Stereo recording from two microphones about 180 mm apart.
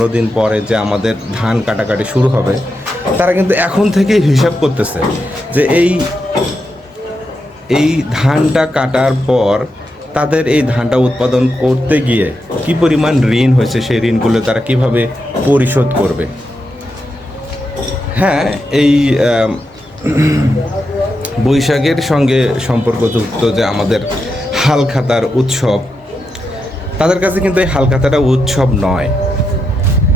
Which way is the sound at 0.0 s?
5° right (ahead or behind).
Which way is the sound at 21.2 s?
Centre (ahead or behind).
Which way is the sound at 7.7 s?
5° right (ahead or behind).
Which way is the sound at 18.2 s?
5° right (ahead or behind).